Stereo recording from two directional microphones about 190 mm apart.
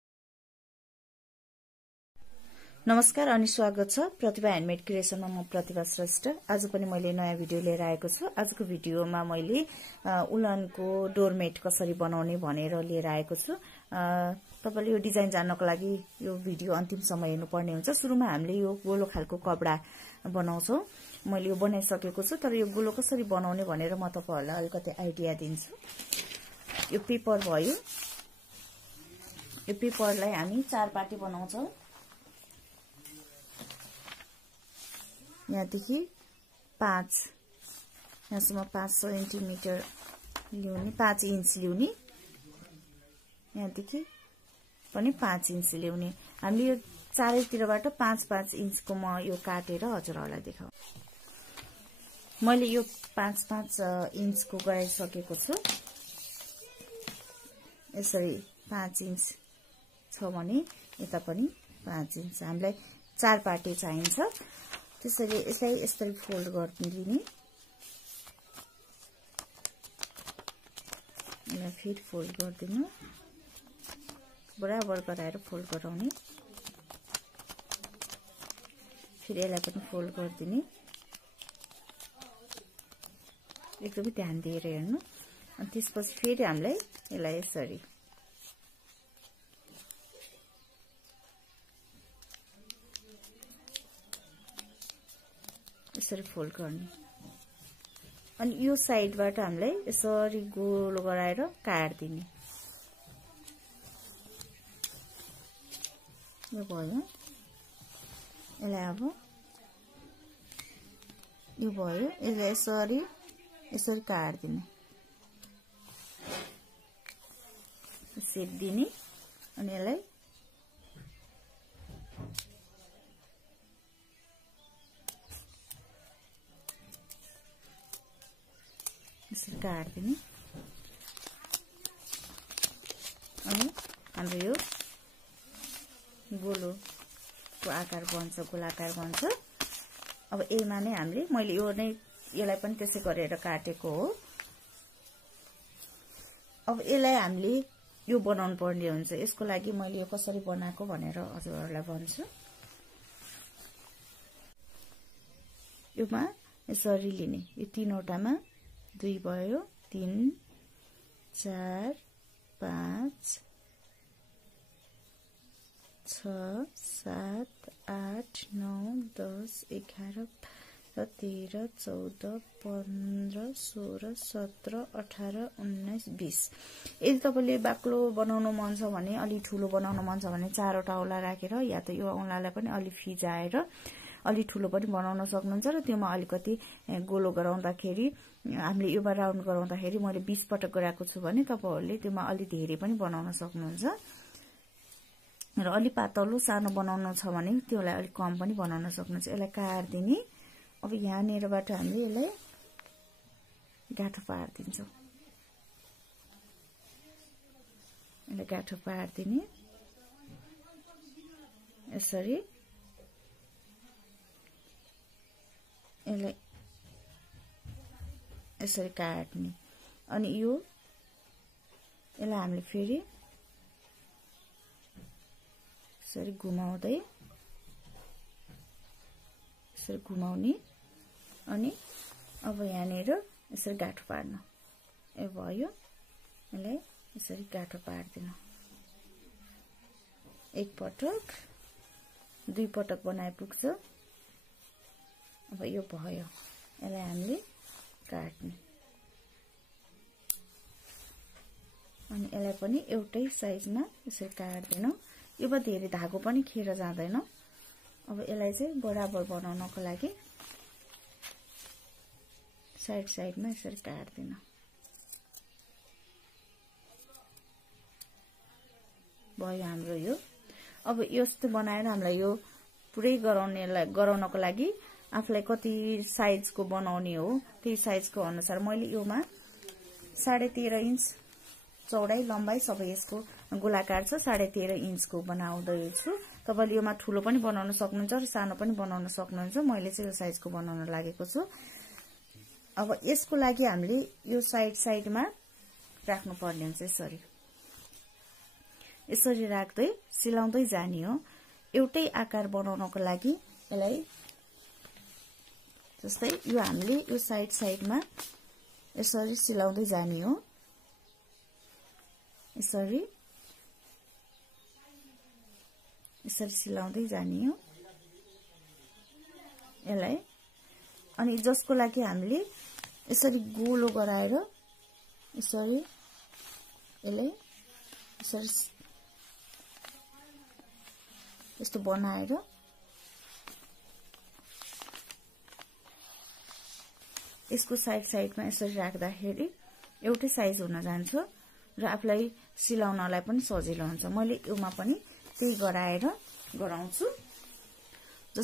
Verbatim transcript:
नमस्कार अनि स्वागत छ प्रतिभा ह्यान्डमेड क्रिएसनमा। म प्रतिभा श्रेष्ठ। आज पनि मैले नयाँ भिडियो लिएर आएको छु। आजको भिडियोमा मैले उलनको डोरमेट कसरी बनाउने भनेर लिएर आएको छु। तपाईले यो डिजाइन जान्नको लागि यो भिडियो अन्तिमसम्म हेर्नुपर्ने हुन्छ। सुरुमा हामीले यो गोलो खालको कपडा बनाउँछौं। मैले यो बनाइसकेको छु, तर यो गोलो कसरी बनाउने भनेर म तपाईहरुलाई अलिकति आइडिया दिन्छु। यो पेपर भयो। यो पेपरलाई हामी चार पाटी बनाउँछौं। यहाँदेखि पाँच यहाँसम्म पाँच सेन्टिमिटर ल्याउने, पाँच इंच ल्याउने, यहाँदेखि पनि पाँच इंच ल्याउने। हामीले यो चारैतिरबाट पाँच पाँच इंचको म यो काटेर हजुरहरुलाई देखाउ। मैले यो पाँच पाँच इंचको गराइसकेको छु। यसरी पाँच इंच छ भने यता पनि पाँच इंच हामीलाई चार पाटी चाहिन्छ। त्यसैले यसलाई यसरी फोल्ड गरिदिने, यसलाई फेरि फोल्ड गरिदिनु, बराबर गराएर फोल्ड गराउने, फेरि यसलाई पनि फोल्ड गरिदिने। एकदमै ध्यान दिएर हेर्नु। अनि त्यसपछि फेरि हामीलाई यसलाई यसरी यसरी फोल्ड गर्ने। अनि यो साइडबाट हामीलाई यसरी गोलो गराएर काट्दिने। यो भयो। यसलाई अब यो भयो। यसलाई यसरी यसरी काट्दिने, सेप दिने। अनि यसलाई यसरी काट्दिने। अनि हाम्रो यो गोलोको आकार बन्छ, गोलाकार बन्छ। अब एमा नै हामीले मैले यो नै यसलाई पनि त्यसै गरेर काटेको हो। अब यसलाई हामीले यो बनाउनु पर्ने हुन्छ। यसको लागि मैले यो कसरी बनाएको भनेर हजुरहरुलाई भन्छु। योमा यसरी लिने, यो तीनवटामा दुई भयो, तीन, चार, पाँच, छ, सात, आठ, नौ, दस, एघार, तेह्र, चौध, पन्ध्र, सोह्र, सत्र, अठार, उन्नाइस, बीस। यदि तपाईले बाक्लो बनाउनु मन छ भने, अलि ठुलो बनाउनु मन छ भने चारवटा औला राखेर या त यो औलालाई पनि अलि फिजाएर अलि ठुलो पनि बनाउन सक्नुहुन्छ र त्यसमा अलिकति गोलो गराउँदाखेरि हामीले यो राउन्ड गराउँदाखेरि मैले बीस पटक गराएको छु भने तपाईहरुले त्यसमा अलि धेरै पनि बनाउन सक्नुहुन्छ र अलि पातलो सानो बनाउनु छ भने त्यसलाई अलि कम पनि बनाउन सक्नुहुन्छ यसलाई काट्दिने अब यहाँ नेरबाट हामीले यसलाई गाठो पार्दिन्छौं यसलाई गाठो पार्दिने यसरी यसलाई यसरी काट्ने अनि यो यसलाई हामीले फेरि यसरी घुमाउँदै यसरी घुमाउने अनि अब यहाँनेर यसरी गाठो पार्न ए भयो यसलाई यसरी गाठो पार्दिन एक पटक दुई पटक बनाए पुग्छ अब यो भयो यसलाई हामीले काट्ने अनि यसलाई पनि एउटै साइजमा यसरी काट्दिनु यो बा धेरै धागो पनि खेर जाँदैन अब यसलाई चाहिँ बराबर बनाउनको लागि साइड साइडमा यसरी काट्दिनु भयो हाम्रो यो अब यस्तो बनाएर हामीलाई यो पुरै गराउनेलाई गराउनको लागि आफुलाई कति साइजको बनाउने हो त्यही साइजको अनुसार मैले योमा साढे तेह्र इन्च चौडाई लम्बाई सबै यसको गोलाकार छ साढे तेह्र इन्चको बनाउँदैछु तपाईले योमा ठुलो पनि बनाउन सक्नुहुन्छ र सानो पनि बनाउन सक्नुहुन्छ मैले चाहिँ यो साइजको बनाउन लागेको छु अब यसको लागि हामीले यो साइड साइडमा राख्नु पर्ने हुन्छ यसरी यसरी राख्दै सिलाउँदै जाने हो एउटै आकार बनाउनको लागि यसलाई जस्तै यो हामीले यो साइड साइडमा यसरी सिलाउँदै जाने हो यसरी यसरी सिलाउँदै जाने हो यसलाई अनि जसको लागि हामीले यसरी गोलो गराएर यसरी यसलाई यसरी यस्तो बनाएर यसको साइड साइडमा यसरी राख्दाखेरि एउटै साइज हुन जान्छ र आफुलाई सिलाउनलाई पनि सजिलो हुन्छ मैले योमा पनि त्यही गराएर गराउँछु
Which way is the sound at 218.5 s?
Centre (ahead or behind).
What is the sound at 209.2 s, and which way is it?
A woman's voice, 10° right (ahead or behind).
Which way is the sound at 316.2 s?
10° right (ahead or behind).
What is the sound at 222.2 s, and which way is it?
Speech, 10° right (ahead or behind).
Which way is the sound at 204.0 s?
15° right (ahead or behind).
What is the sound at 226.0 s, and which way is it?
Speech, 10° right (ahead or behind).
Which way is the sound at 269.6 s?
10° right (ahead or behind).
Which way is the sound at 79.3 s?
10° right (ahead or behind).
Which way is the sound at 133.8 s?
Centre (ahead or behind).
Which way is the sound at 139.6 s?
10° right (ahead or behind).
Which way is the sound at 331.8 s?
20° right (ahead or behind).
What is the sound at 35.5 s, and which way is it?
A woman's voice, 15° right (ahead or behind).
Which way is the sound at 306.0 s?
15° right (ahead or behind).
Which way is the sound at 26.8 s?
20° right (ahead or behind).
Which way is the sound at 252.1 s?
10° right (ahead or behind).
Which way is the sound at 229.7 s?
10° right (ahead or behind).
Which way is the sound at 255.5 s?
10° right (ahead or behind).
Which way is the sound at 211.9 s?
10° right (ahead or behind).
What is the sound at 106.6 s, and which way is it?
A woman's voice, 20° right (ahead or behind).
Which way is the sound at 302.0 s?
10° right (ahead or behind).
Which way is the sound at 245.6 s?
5° right (ahead or behind).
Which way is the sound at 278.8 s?
10° right (ahead or behind).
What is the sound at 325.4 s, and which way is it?
Speech, 20° right (ahead or behind).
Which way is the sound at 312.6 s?
15° right (ahead or behind).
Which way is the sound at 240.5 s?
5° right (ahead or behind).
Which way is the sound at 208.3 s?
10° right (ahead or behind).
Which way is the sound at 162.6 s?
5° right (ahead or behind).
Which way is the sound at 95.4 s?
5° right (ahead or behind).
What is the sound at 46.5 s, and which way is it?
A woman's voice, 10° right (ahead or behind).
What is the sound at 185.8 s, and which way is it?
A woman's voice, 10° right (ahead or behind).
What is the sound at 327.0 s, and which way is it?
Speech, 20° right (ahead or behind).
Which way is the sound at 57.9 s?
15° right (ahead or behind).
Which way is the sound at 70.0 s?
5° right (ahead or behind).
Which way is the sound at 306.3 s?
Centre (ahead or behind).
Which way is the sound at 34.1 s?
5° right (ahead or behind).